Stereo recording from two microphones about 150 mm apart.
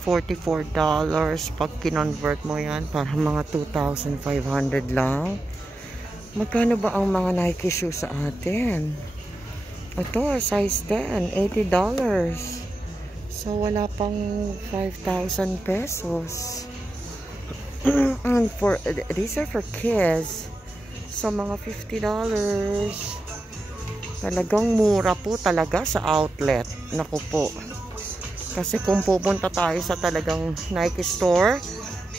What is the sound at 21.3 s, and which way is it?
Speech, 10° right (ahead or behind).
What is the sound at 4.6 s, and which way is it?
Speech, 5° left (ahead or behind).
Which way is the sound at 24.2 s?
5° left (ahead or behind).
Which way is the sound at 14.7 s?
15° right (ahead or behind).